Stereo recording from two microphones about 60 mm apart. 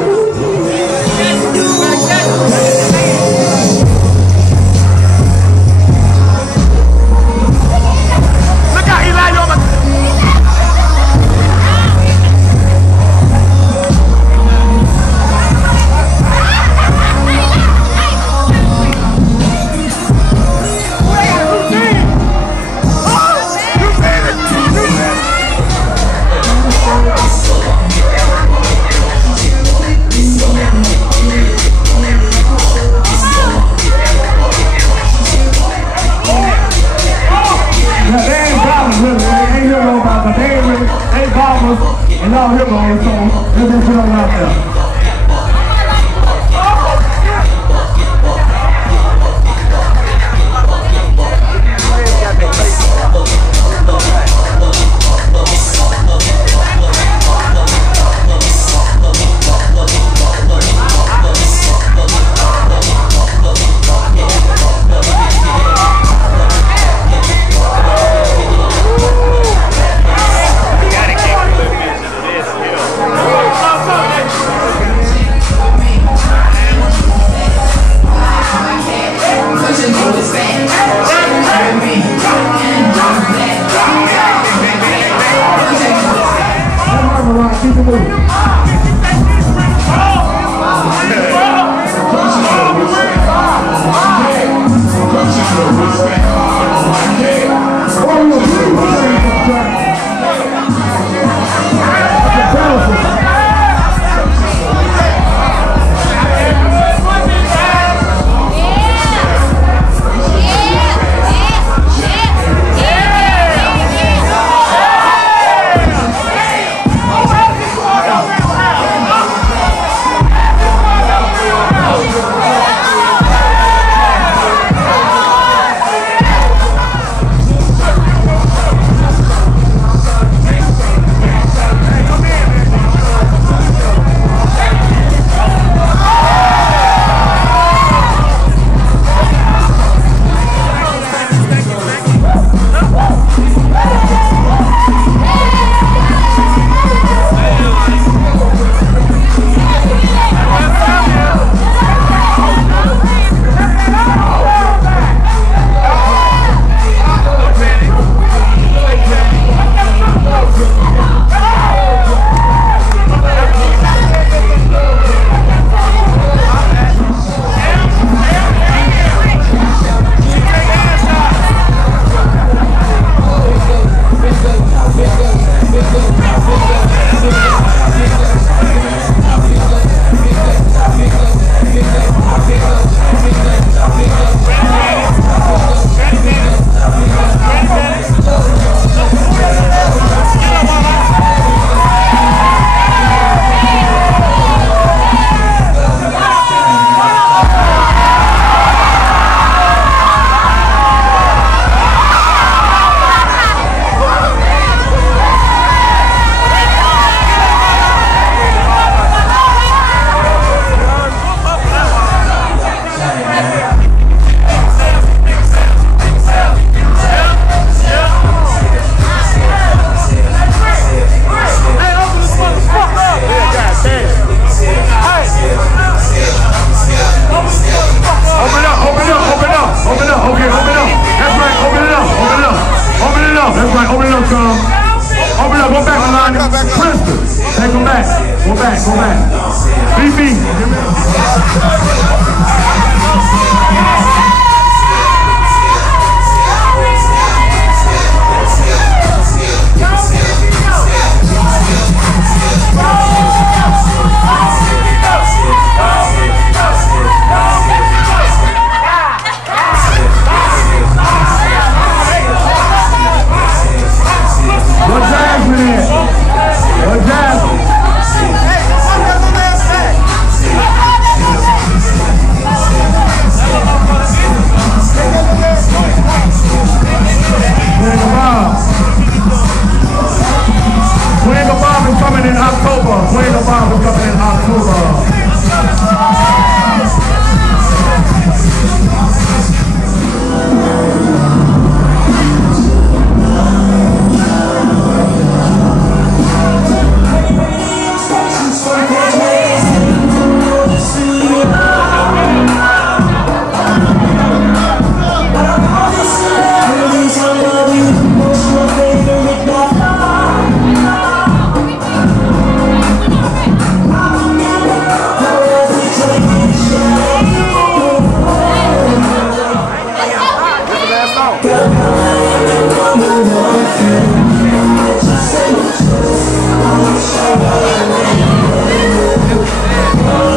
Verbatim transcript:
And y'all hear me, so let's just put them out there. Keep it moving.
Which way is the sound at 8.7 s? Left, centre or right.
Centre.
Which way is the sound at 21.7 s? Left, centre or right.
Left.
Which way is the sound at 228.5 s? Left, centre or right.
Centre.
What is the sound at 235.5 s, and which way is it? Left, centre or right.
Music, centre.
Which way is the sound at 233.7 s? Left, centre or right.
Centre.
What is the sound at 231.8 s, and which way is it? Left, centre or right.
Music, centre.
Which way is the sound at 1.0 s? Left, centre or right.
Centre.